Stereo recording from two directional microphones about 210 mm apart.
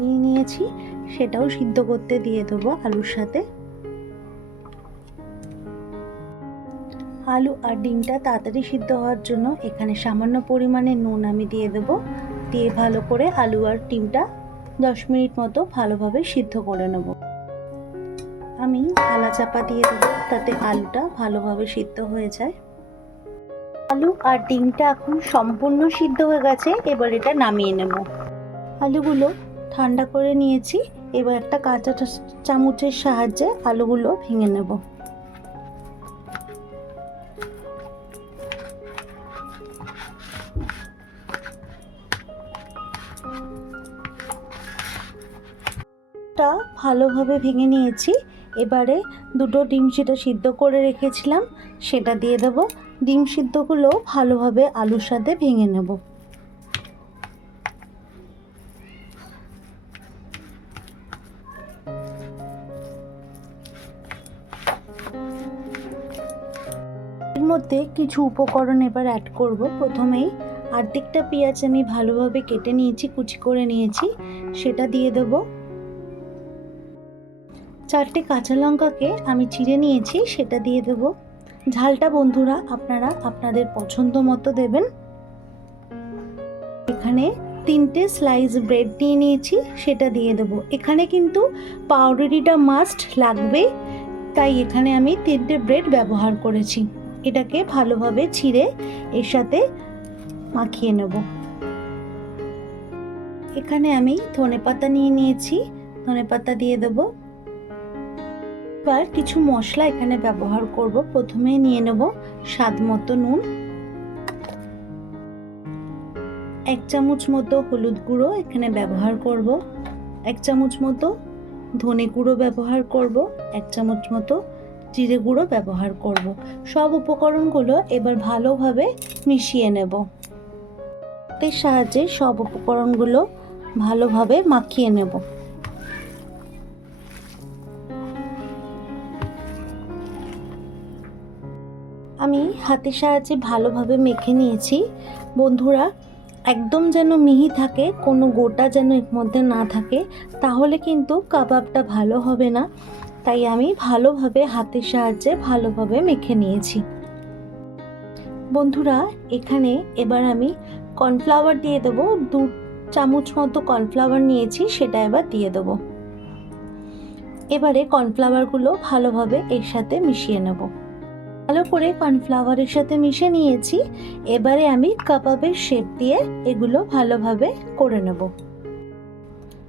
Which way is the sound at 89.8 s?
35° right (ahead or behind).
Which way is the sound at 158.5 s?
25° right (ahead or behind).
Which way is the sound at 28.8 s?
25° right (ahead or behind).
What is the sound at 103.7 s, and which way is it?
Speech, 35° right (ahead or behind).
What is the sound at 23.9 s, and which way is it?
Speech, 15° left (ahead or behind).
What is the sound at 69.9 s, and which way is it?
Speech, 30° right (ahead or behind).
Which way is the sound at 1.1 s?
35° right (ahead or behind).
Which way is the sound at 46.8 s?
25° right (ahead or behind).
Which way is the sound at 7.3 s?
45° right (ahead or behind).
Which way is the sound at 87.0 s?
30° right (ahead or behind).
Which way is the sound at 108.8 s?
35° right (ahead or behind).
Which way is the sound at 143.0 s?
30° right (ahead or behind).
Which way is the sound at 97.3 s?
30° right (ahead or behind).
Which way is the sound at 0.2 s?
40° right (ahead or behind).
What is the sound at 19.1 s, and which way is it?
A woman's voice, 40° right (ahead or behind).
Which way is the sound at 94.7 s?
30° right (ahead or behind).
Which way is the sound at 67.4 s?
20° right (ahead or behind).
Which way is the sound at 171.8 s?
25° right (ahead or behind).